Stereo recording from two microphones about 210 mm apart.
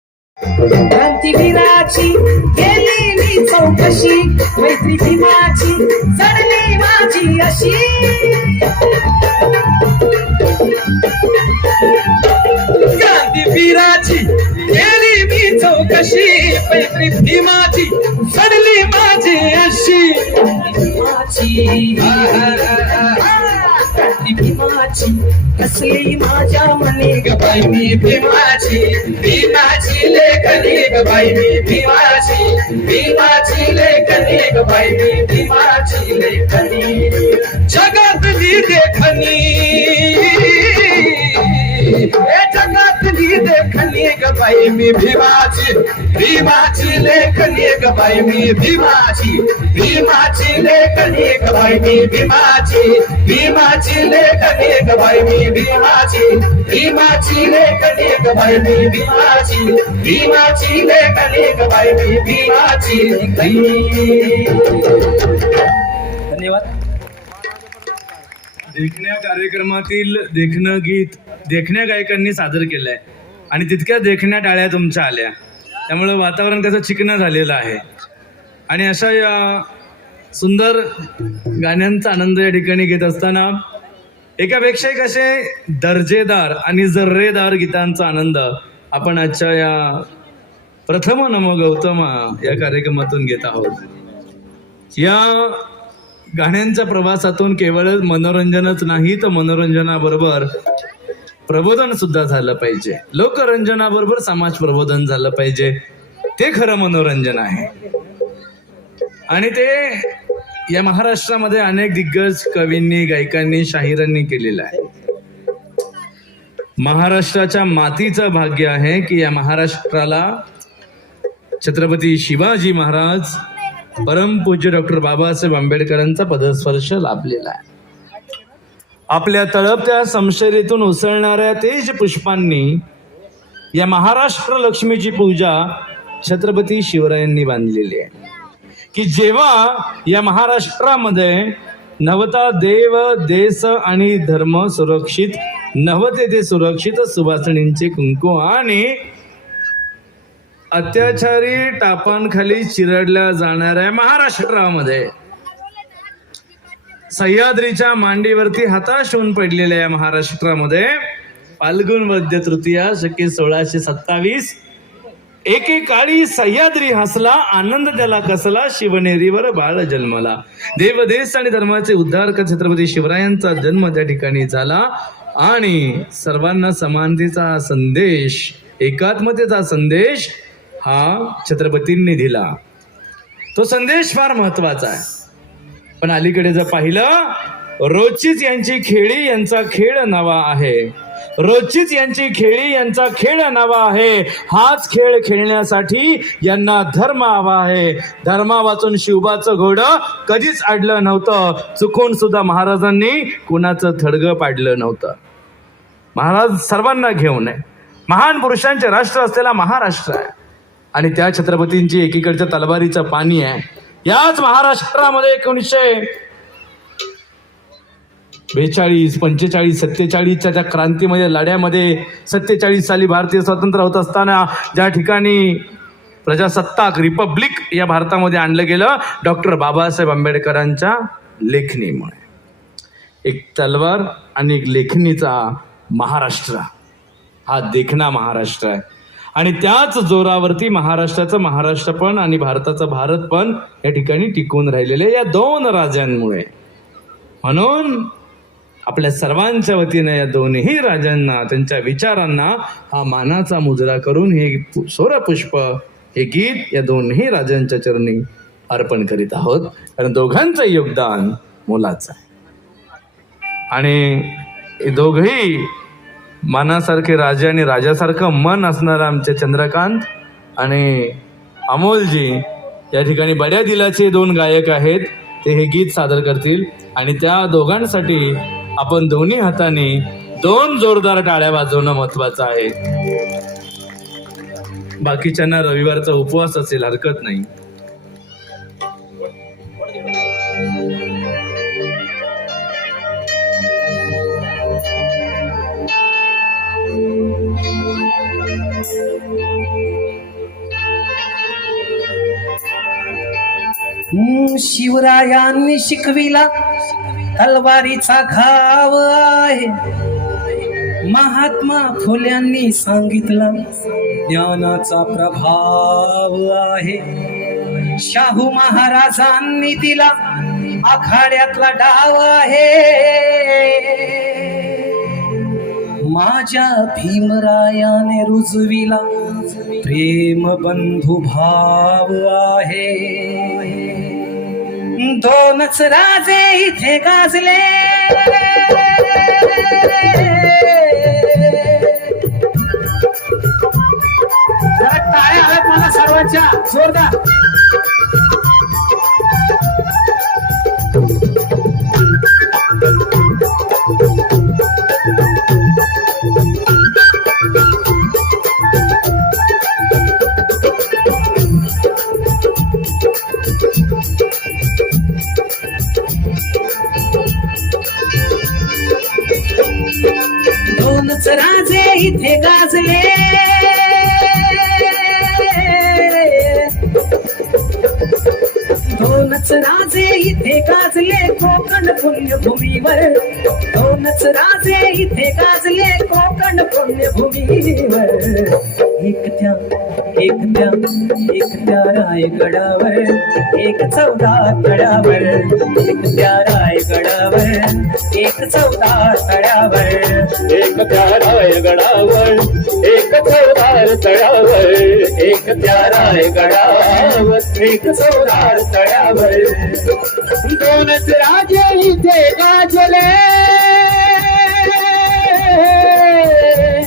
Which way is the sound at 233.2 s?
20° right (ahead or behind).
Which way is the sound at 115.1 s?
50° left (ahead or behind).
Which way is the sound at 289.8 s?
50° left (ahead or behind).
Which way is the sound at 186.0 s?
40° right (ahead or behind).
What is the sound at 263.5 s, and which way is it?
A man's voice, 5° right (ahead or behind).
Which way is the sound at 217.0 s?
30° left (ahead or behind).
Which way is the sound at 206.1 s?
10° left (ahead or behind).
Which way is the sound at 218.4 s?
30° left (ahead or behind).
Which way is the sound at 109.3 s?
50° left (ahead or behind).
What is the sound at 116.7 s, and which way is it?
A man's voice, 50° left (ahead or behind).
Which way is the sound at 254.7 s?
40° right (ahead or behind).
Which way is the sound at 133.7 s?
30° right (ahead or behind).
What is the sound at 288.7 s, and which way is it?
Music, 55° left (ahead or behind).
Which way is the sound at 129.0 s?
10° right (ahead or behind).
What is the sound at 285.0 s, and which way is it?
Speech, 50° left (ahead or behind).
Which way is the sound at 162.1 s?
45° right (ahead or behind).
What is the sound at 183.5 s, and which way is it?
Speech, 45° right (ahead or behind).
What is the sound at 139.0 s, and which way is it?
Speech, 30° right (ahead or behind).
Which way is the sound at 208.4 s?
10° left (ahead or behind).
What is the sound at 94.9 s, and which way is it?
A man's voice, 55° left (ahead or behind).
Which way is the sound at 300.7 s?
45° left (ahead or behind).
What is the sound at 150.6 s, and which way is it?
A man's voice, 45° right (ahead or behind).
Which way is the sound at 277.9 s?
25° left (ahead or behind).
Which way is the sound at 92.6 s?
55° left (ahead or behind).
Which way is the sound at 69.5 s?
45° left (ahead or behind).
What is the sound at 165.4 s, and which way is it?
Speech, 30° right (ahead or behind).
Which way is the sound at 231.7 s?
15° right (ahead or behind).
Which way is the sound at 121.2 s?
55° left (ahead or behind).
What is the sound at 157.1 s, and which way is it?
A man's voice, 55° right (ahead or behind).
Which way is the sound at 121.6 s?
55° left (ahead or behind).